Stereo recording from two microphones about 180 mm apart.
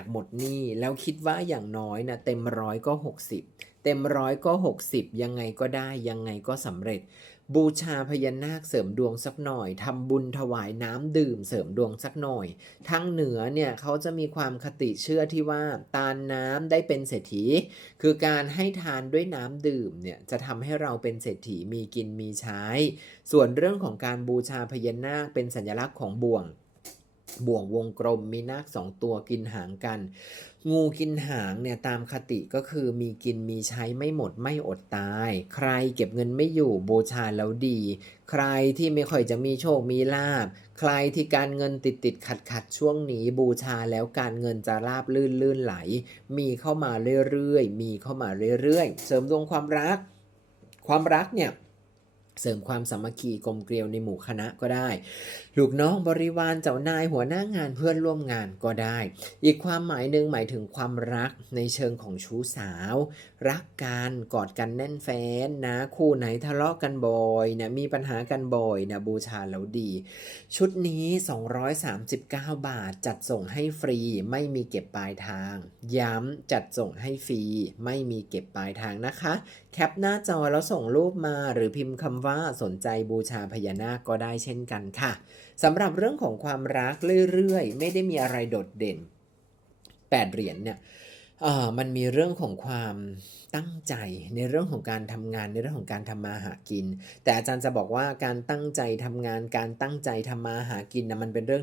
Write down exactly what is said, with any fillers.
หมดหนี้แล้วคิดว่าอย่างน้อยนะเต็มร้อยก็หกสิบเต็มร้อยก็หกสิบยังไงก็ได้ยังไงก็สำเร็จบูชาพญานาคเสริมดวงสักหน่อยทำบุญถวายน้ำดื่มเสริมดวงสักหน่อยทางเหนือเนี่ยเขาจะมีความคติเชื่อที่ว่าทานน้ำได้เป็นเศรษฐีคือการให้ทานด้วยน้ำดื่มเนี่ยจะทำให้เราเป็นเศรษฐีมีกินมีใช้ส่วนเรื่องของการบูชาพญานาคเป็นสัญลักษณ์ของบ่วงบ่วงวงกลมมีนาคสองตัวกินหางกันงูกินหางเนี่ยตามคติก็คือมีกินมีใช้ไม่หมดไม่อดตายใครเก็บเงินไม่อยู่บูชาแล้วดีใครที่ไม่ค่อยจะมีโชคมีลาภใครที่การเงินติดติดขัดขัดช่วงนี้บูชาแล้วการเงินจะราบลื่นลื่นไหลมีเข้ามาเรื่อยๆมีเข้ามาเรื่อยๆเสริมดวงความรักความรักเนี่ยเสริมความสามัคคีกลมเกลียวในหมู่คณะก็ได้ลูกน้องบริวารเจ้านายหัวหน้างานเพื่อนร่วมงานก็ได้อีกความหมายหนึ่งหมายถึงความรักในเชิงของชู้สาวรักกันกอดกันแน่นแฟ้นนะคู่ไหนทะเลาะกันบ่อยนะมีปัญหากันบ่อยนะบูชาแล้วดีชุดนี้สองร้อยสามสิบเก้าบาทจัดส่งให้ฟรีไม่มีเก็บปลายทางย้ำจัดส่งให้ฟรีไม่มีเก็บปลายทางนะคะแคปหน้าจอแล้วส่งรูปมาหรือพิมพ์คำว่าสนใจบูชาพญานาคก็ได้เช่นกันค่ะสำหรับเรื่องของความรักเรื่อยๆไม่ได้มีอะไรโดดเด่นแปดเหรียญเนี่ยเอ่อมันมีเรื่องของความตั้งใจในเรื่องของการทำงานในเรื่องของการทำมาหากินแต่อาจารย์จะบอกว่าการตั้งใจทำงานการตั้งใจทำมาหากินนะมันเป็นเรื่อง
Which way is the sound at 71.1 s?
20° left (ahead or behind).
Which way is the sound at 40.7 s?
20° left (ahead or behind).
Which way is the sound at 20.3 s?
20° left (ahead or behind).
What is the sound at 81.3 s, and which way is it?
Speech, 20° left (ahead or behind).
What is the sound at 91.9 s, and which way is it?
Speech, 45° right (ahead or behind).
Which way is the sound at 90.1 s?
15° left (ahead or behind).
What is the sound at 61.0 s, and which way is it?
Speech, 15° left (ahead or behind).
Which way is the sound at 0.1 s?
15° left (ahead or behind).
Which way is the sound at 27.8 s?
20° left (ahead or behind).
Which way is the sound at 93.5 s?
15° left (ahead or behind).